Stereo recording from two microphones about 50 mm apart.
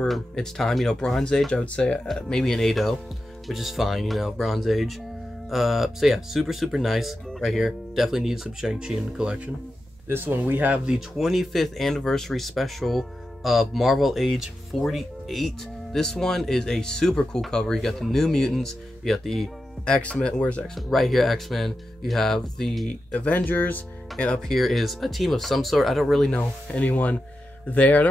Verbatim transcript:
for its time. You know, Bronze Age, I would say uh, maybe an eight oh, which is fine, you know, Bronze Age. Uh, so yeah, super, super nice right here. Definitely need some Shang-Chi in the collection. This one, we have the twenty-fifth anniversary special of Marvel Age forty-eight. This one is a super cool cover. You got the New Mutants, you got the X-Men, where's X-Men? Right here, X-Men. You have the Avengers, and up here is a team of some sort. I don't really know anyone there. I don't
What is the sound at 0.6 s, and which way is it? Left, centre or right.
Speech, centre.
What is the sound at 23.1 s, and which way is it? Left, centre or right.
Speech, left.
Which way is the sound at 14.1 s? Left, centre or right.
Centre.